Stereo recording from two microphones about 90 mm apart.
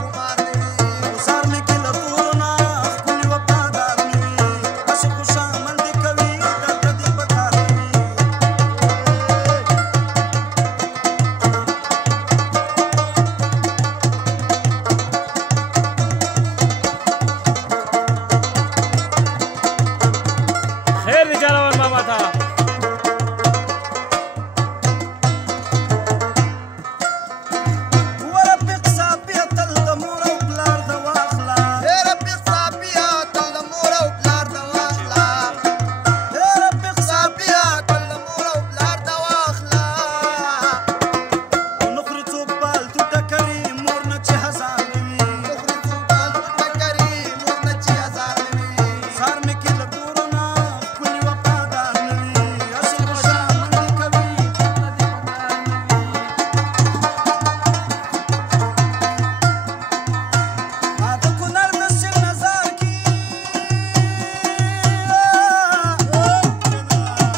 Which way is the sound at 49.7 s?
25° right (ahead or behind).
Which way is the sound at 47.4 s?
35° right (ahead or behind).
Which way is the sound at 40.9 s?
15° right (ahead or behind).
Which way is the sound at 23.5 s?
30° right (ahead or behind).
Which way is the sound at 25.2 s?
50° right (ahead or behind).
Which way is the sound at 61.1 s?
20° right (ahead or behind).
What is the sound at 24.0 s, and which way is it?
Music, 15° right (ahead or behind).